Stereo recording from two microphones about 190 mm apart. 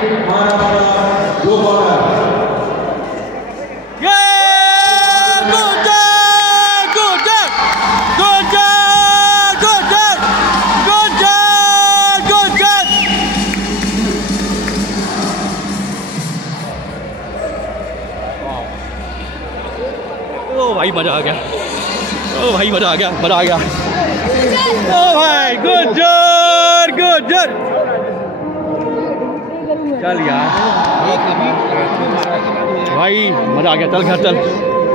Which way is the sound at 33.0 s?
25° right (ahead or behind).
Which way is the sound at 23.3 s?
20° right (ahead or behind).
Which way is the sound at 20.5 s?
40° right (ahead or behind).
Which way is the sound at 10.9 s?
15° right (ahead or behind).